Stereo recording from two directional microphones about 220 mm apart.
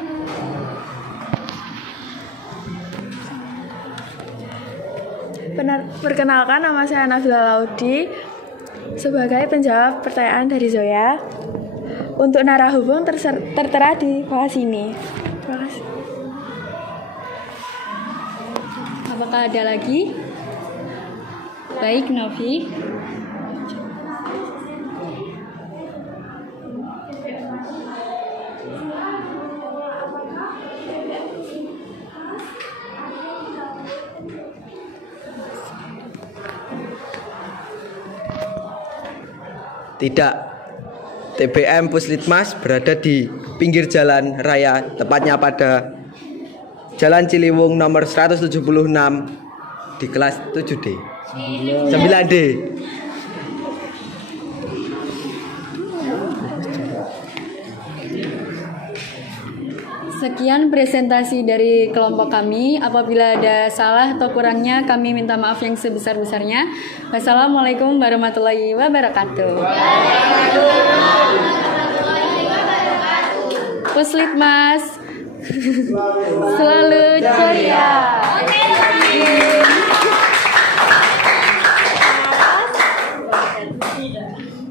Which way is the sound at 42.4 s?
40° left (ahead or behind).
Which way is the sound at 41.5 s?
50° left (ahead or behind).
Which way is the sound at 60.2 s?
50° left (ahead or behind).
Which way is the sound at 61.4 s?
65° left (ahead or behind).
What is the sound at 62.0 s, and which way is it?
A man's voice, 45° left (ahead or behind).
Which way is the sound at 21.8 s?
35° left (ahead or behind).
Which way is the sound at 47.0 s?
50° left (ahead or behind).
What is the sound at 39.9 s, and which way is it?
A man's voice, 45° left (ahead or behind).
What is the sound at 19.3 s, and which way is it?
A woman's voice, 50° left (ahead or behind).